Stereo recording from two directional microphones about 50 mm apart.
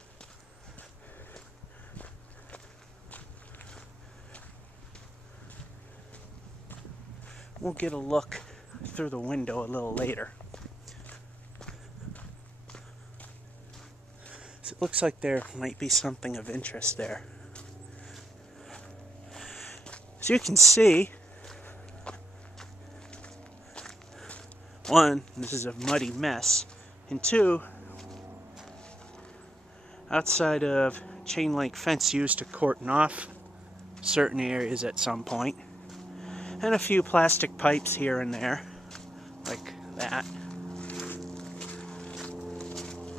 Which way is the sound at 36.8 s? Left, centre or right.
Left.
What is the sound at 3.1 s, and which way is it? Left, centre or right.
Walk, left.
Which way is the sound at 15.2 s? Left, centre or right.
Centre.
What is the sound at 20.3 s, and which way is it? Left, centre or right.
Speech, centre.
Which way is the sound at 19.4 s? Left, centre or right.
Centre.